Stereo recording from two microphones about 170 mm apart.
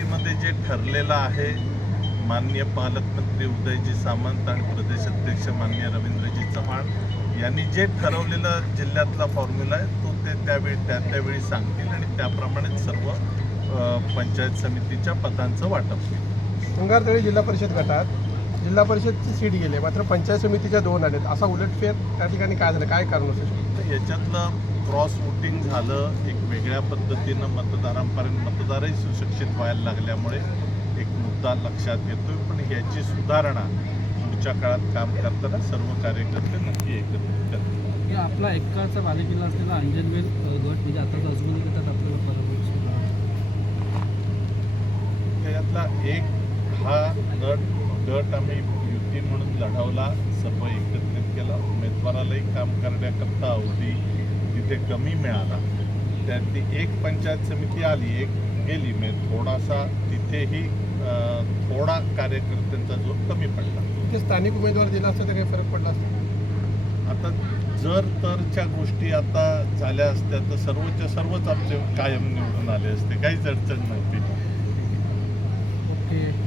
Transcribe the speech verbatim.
मध्ये जे ठरलेलं आहे, माननीय पालकमंत्री उदयजी सामंत आणि प्रदेश अध्यक्ष माननीय रवींद्रजी चव्हाण यांनी जे ठरवलेलं जिल्ह्यातला फॉर्म्युला आहे तो ते त्यावेळी त्या त्यावेळी सांगतील आणि त्याप्रमाणे सर्व पंचायत समितीच्या पदांचं वाटप केलं. अंगारतळी जिल्हा परिषद गटात जिल्हा परिषदची सीट गेली, मात्र पंचायत समितीच्या दोन आलेत, असा उलटफेर त्या ठिकाणी काय झालं, काय कारण असेल? याच्यातलं क्रॉस वोटिंग झालं, एक वेगळ्या पद्धतीनं मतदारांपर्यंत मतदारही सुशिक्षित व्हायला लागल्यामुळे एक मुद्दा लक्षात येतोय. पण याची सुधारणा पुढच्या काळात काम करताना सर्व कार्यकर्ते नक्की एकत्रित करतील. आपला एक्काचा बालेकिल्ला असलेला अंजनवेल गट म्हणजे आता अजून येतात आपल्याला परत यातला एक हा गट गट आम्ही युती म्हणून लढवला, सर्व एकत्रित केला. उमेदवारालाही काम करण्याकरता अवधी तिथे कमी मिळाला, त्यातली एक पंचायत समिती आली, एक गेली. म्हणजे थोडासा तिथेही थोडा कार्यकर्त्यांचा जोर कमी पडला. ते स्थानिक उमेदवार दिला असता तर काही फरक पडला असता? आता जर तरच्या गोष्टी आता झाल्या असत्या तर सर्वच्या सर्वच आमचे कायम निवडून आले असते, काहीच अडचण नव्हती. ओके.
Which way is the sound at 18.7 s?
35° left (ahead or behind).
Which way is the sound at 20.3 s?
20° left (ahead or behind).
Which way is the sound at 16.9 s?
35° left (ahead or behind).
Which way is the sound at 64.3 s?
60° left (ahead or behind).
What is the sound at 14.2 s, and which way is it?
Speech, 15° right (ahead or behind).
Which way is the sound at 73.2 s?
Centre (ahead or behind).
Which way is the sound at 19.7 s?
30° left (ahead or behind).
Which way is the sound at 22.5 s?
35° left (ahead or behind).